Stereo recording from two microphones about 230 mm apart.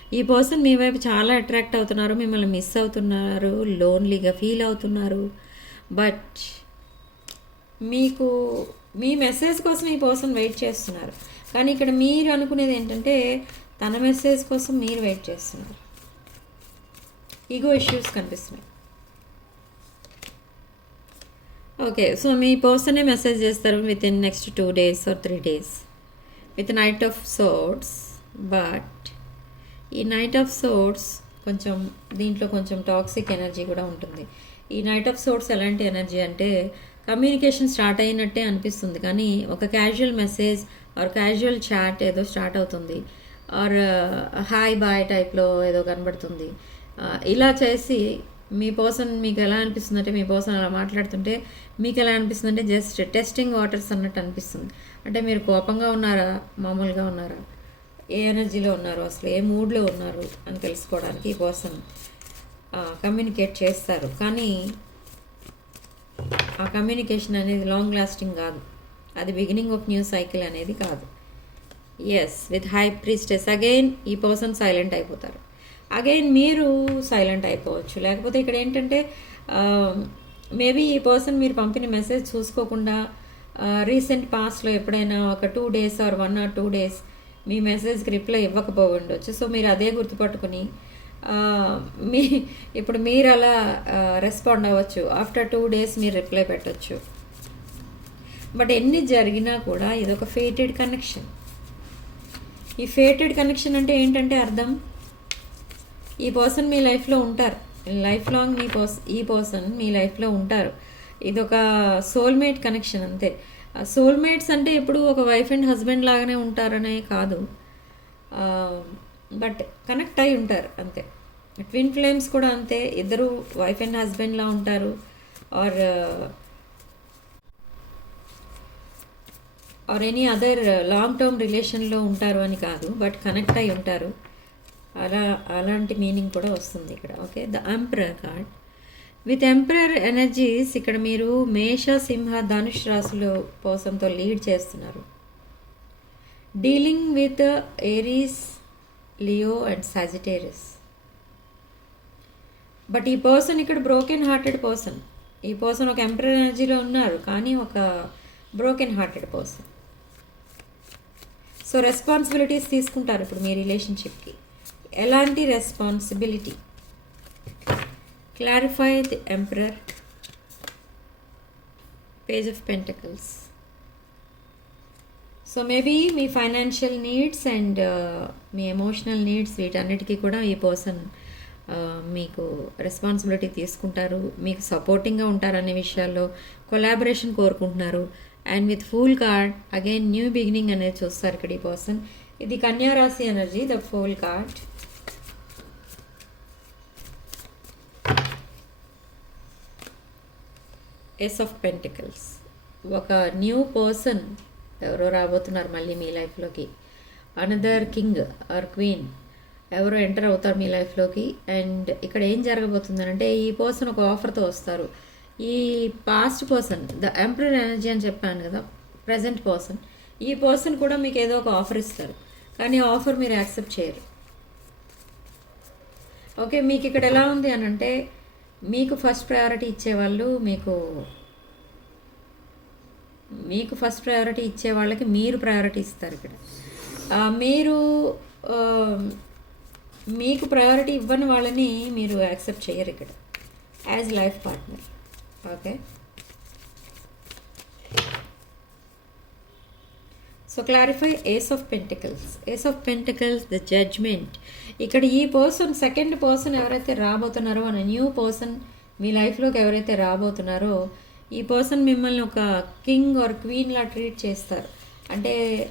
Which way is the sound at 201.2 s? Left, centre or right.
Left.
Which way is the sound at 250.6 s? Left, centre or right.
Left.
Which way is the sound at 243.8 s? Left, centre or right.
Left.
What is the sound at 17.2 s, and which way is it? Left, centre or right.
Speech, left.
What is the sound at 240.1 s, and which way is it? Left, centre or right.
A woman's voice, left.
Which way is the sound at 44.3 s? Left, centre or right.
Left.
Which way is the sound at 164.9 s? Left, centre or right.
Left.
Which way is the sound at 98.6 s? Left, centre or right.
Left.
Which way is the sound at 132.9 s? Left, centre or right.
Left.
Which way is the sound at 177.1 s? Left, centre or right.
Left.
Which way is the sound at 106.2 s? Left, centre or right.
Left.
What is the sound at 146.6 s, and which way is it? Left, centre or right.
Speech, left.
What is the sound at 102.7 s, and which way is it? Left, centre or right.
A woman's voice, left.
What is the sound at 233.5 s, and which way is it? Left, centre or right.
A woman's voice, left.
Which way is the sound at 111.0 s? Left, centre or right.
Left.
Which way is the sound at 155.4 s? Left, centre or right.
Left.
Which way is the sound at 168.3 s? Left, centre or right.
Left.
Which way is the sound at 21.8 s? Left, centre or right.
Left.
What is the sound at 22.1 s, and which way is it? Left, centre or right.
A woman's voice, left.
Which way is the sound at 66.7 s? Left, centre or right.
Left.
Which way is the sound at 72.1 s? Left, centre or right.
Left.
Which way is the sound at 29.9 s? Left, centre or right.
Left.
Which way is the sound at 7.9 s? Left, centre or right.
Left.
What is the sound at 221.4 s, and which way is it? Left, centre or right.
A woman's voice, left.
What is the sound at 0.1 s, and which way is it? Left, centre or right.
A woman's voice, left.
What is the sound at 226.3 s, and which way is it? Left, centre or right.
A woman's voice, left.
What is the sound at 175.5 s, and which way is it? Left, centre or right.
Speech, left.